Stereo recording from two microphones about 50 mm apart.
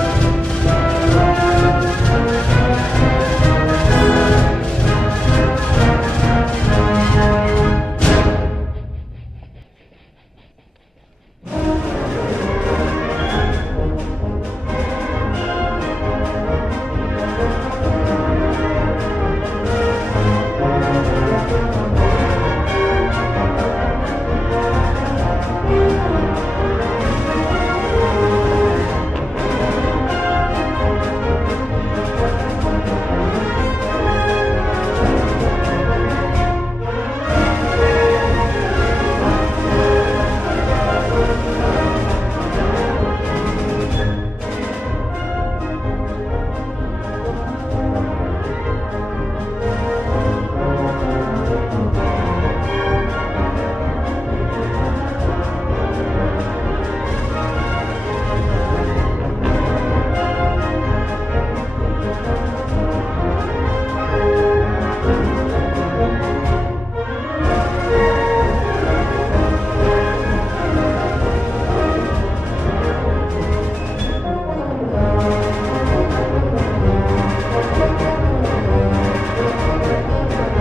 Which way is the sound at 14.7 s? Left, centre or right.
Centre.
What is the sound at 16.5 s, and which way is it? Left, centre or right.
Music, centre.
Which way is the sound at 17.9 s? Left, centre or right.
Centre.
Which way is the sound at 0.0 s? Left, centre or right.
Centre.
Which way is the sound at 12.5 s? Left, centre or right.
Centre.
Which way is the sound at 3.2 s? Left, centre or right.
Centre.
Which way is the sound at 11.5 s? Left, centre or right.
Centre.